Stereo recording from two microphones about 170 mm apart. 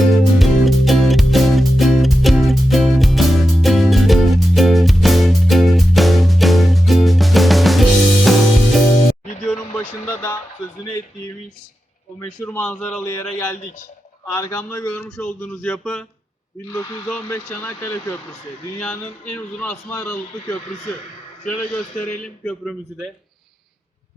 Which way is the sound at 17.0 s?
5° left (ahead or behind).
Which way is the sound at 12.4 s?
10° left (ahead or behind).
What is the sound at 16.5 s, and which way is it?
Speech, 20° left (ahead or behind).